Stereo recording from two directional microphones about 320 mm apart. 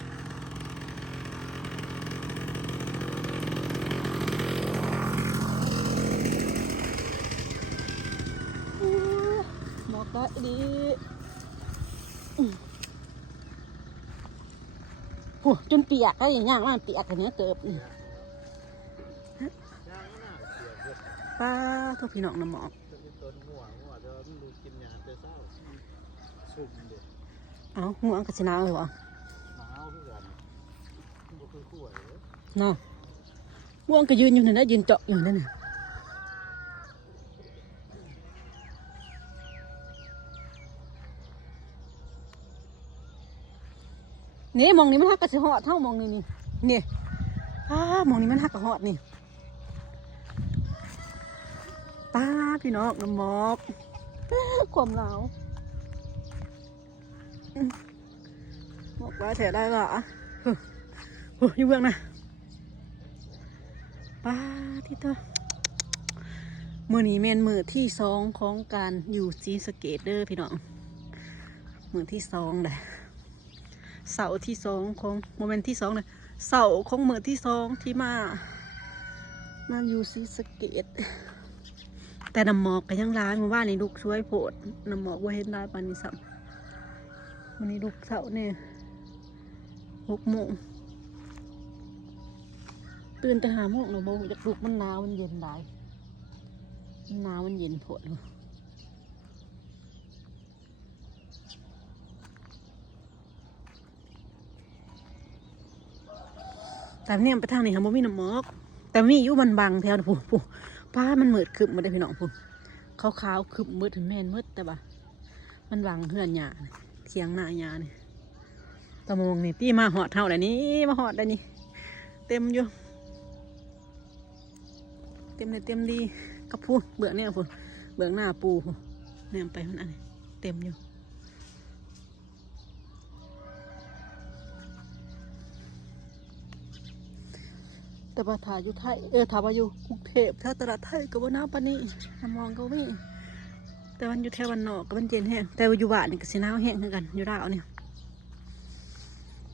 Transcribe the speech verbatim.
หมอกได้ดีโหจนเปียกก็อย่างย่างว่าเปียกกันเนี้ยเติบป้าทุกพี่น้องน้ำหมอกเอาหัวกระชินาเลยวะเนาะหัวก็ยืนอยู่นั่นนะยืนเจาะอยู่นั่นน่ะนี่มองนี้มันหักกระชิหอดเท่ามองนี้นี่นี่ป้ามองนี้มันหักกระหอดนี่ป้าพี่น้องน้ำหมอกความเหลาหมอกว่าแถได้เหรอโอ้ยอยู่เบื้องนะป้าที่เธอมือนี้เมนมือที่สองของการอยู่ศรีสะเกษเด้อพี่น้องมือที่สองเลยเสาที่สองของโมเมนต์ที่สองเลยเสาของมือที่สองที่มามาอยู่ศรีสะเกษแต่น้ำหมอกก็ยังร้ายมาว่าในลูกช่วยโผดน้ำหมอกว่าเห็นได้ปานนี้สัมวันนี้ลูกเสาเนี่ยหกโมงตื่นแต่หาโมงหนูโมงจากลูกมันหนาวมันเย็นได้มันหนาวมันเย็นโผดแต่เนี่ยไปทางนี้ค่ะโมมีน้ำหมอกแต่มีอยู่มันบังแถวนะปุ๊บปุ๊บป้ามันมืดคึบมาได้พี่น้องปุ๊บขาวขาวคึบมืดถึงแม่นมืดแต่ว่ามันบังเพื่อนหยาเทียงหน้าหยาเนี่ยตะมงนี่ที่มาหอดเท่าไหร่นี้มาหอดได้นี่เต็มอยู่เต็มเลยเต็มดีกระพูเบื้องเนี่ยปุ๊บเบื้องหน้าปูเนี่ยไปมันอะไรเต็มอยู่แต่ว่าถ่ายอยู่ไทยเออถ่ายมาอยู่กรุงเทพแถวตลาดไทยก็ว่าน้ำปานนี้น้ำมองก็ไม่แต่วันอยู่แถววันนอกก็มันเย็นแห้งแต่อยู่บ้านนี่ก็สีน้ำแห้งเหมือนกันอยู่ดาวเนี่ย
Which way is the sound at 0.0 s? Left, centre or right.
Centre.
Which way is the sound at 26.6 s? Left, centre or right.
Left.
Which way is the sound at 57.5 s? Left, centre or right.
Centre.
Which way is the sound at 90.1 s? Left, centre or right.
Centre.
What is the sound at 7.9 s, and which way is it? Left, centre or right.
Music, right.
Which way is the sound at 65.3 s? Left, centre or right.
Centre.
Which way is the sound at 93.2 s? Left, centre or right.
Centre.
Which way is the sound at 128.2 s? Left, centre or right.
Centre.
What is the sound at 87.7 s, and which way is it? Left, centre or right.
Speech, centre.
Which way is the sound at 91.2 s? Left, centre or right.
Centre.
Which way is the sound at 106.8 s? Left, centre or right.
Centre.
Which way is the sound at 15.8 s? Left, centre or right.
Centre.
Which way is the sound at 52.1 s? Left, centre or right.
Centre.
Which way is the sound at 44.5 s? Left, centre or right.
Centre.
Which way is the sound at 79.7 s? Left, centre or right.
Centre.